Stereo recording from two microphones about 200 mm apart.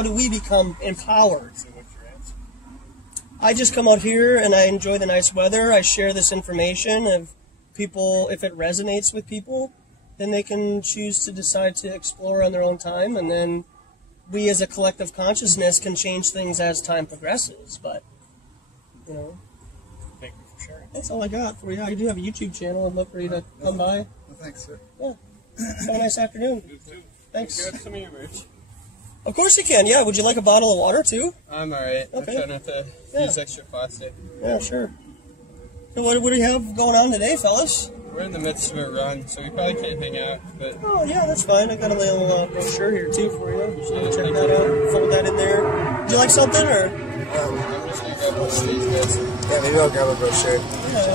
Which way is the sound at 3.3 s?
45° left (ahead or behind).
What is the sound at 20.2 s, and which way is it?
Speech, 50° left (ahead or behind).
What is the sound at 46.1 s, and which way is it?
A man's voice, 45° left (ahead or behind).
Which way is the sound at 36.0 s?
45° left (ahead or behind).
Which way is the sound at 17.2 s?
45° left (ahead or behind).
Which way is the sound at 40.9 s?
50° left (ahead or behind).